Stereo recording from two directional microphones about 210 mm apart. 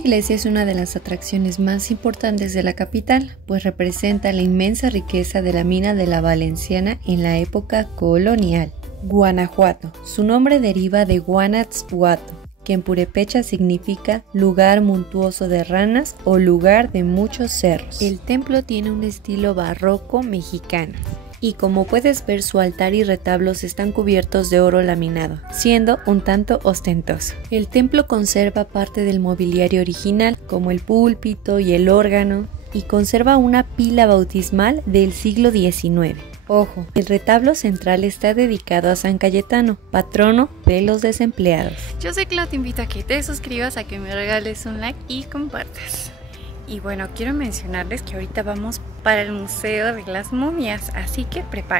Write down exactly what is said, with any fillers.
La iglesia es una de las atracciones más importantes de la capital, pues representa la inmensa riqueza de la mina de la Valenciana en la época colonial. Guanajuato. Su nombre deriva de Guanajuato, que en purépecha significa lugar montuoso de ranas o lugar de muchos cerros. El templo tiene un estilo barroco mexicano, y como puedes ver, su altar y retablos están cubiertos de oro laminado, siendo un tanto ostentoso. El templo conserva parte del mobiliario original, como el púlpito y el órgano, y conserva una pila bautismal del siglo diecinueve. Ojo, el retablo central está dedicado a San Cayetano, patrono de los desempleados. Yo soy Clau, te invito a que te suscribas, a que me regales un like y compartas. Y bueno, quiero mencionarles que ahorita vamos para el Museo de las Momias, así que prepárense.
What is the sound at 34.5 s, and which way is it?
Speech, 45° right (ahead or behind).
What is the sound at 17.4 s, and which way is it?
A woman's voice, 35° right (ahead or behind).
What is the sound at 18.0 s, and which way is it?
Speech, 50° right (ahead or behind).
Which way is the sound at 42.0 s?
Centre (ahead or behind).